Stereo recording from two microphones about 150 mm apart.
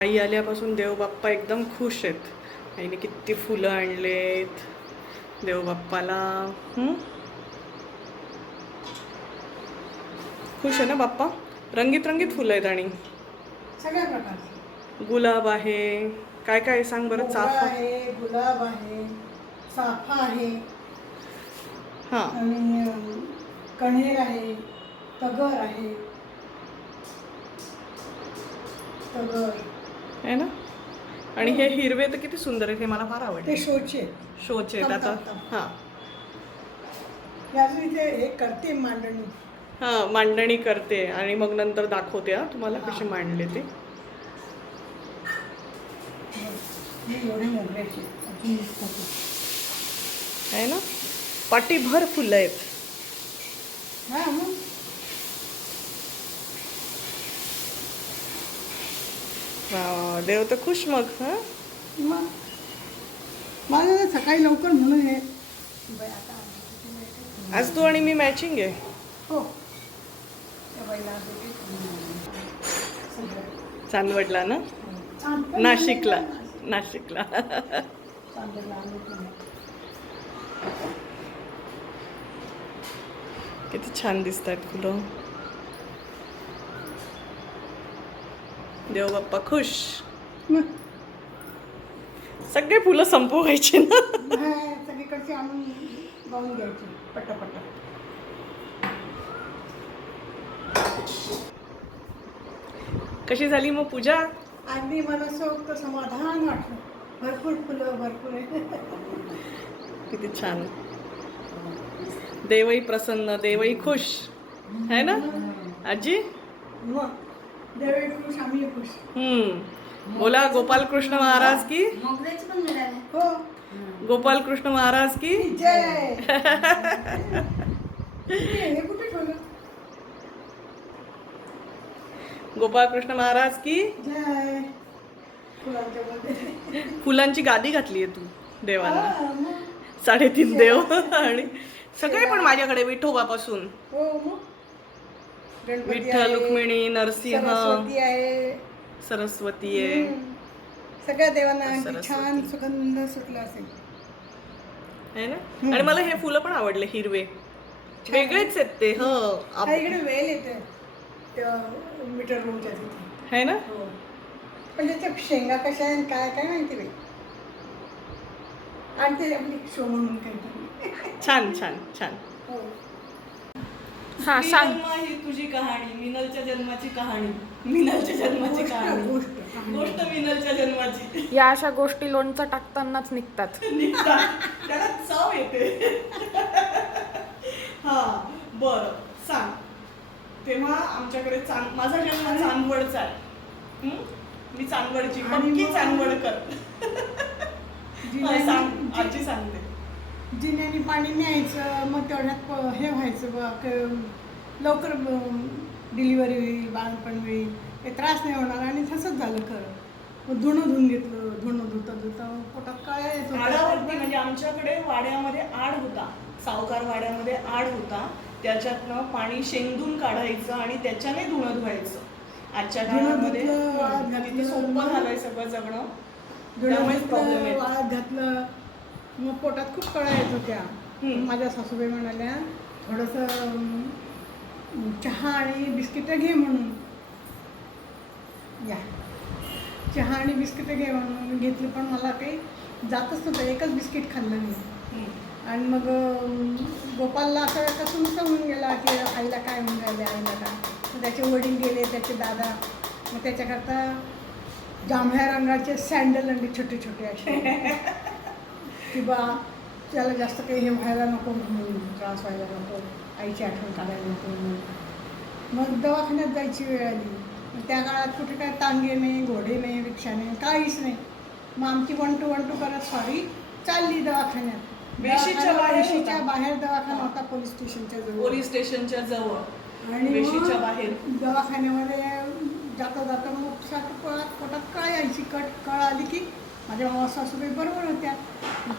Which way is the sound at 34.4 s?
15° left (ahead or behind).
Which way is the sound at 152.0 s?
70° right (ahead or behind).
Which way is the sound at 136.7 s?
5° left (ahead or behind).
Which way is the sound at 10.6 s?
Centre (ahead or behind).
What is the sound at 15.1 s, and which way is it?
Speech, 5° left (ahead or behind).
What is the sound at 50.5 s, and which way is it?
Speech, 5° left (ahead or behind).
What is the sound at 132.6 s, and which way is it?
A woman's voice, 5° left (ahead or behind).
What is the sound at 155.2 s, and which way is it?
A man's voice, 5° left (ahead or behind).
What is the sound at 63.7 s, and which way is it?
A woman's voice, 60° left (ahead or behind).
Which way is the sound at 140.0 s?
5° left (ahead or behind).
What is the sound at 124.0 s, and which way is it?
A woman's voice, 10° left (ahead or behind).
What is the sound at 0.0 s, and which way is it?
Speech, 5° left (ahead or behind).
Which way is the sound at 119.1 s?
5° left (ahead or behind).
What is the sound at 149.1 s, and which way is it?
A man's voice, 5° left (ahead or behind).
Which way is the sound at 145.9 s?
5° left (ahead or behind).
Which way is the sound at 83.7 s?
Centre (ahead or behind).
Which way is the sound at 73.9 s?
5° left (ahead or behind).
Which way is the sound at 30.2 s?
5° left (ahead or behind).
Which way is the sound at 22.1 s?
5° right (ahead or behind).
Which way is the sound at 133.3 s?
5° left (ahead or behind).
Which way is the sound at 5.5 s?
Centre (ahead or behind).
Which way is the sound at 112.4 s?
10° left (ahead or behind).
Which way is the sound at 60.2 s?
Centre (ahead or behind).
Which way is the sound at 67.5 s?
Centre (ahead or behind).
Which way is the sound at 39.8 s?
Centre (ahead or behind).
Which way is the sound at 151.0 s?
90° right.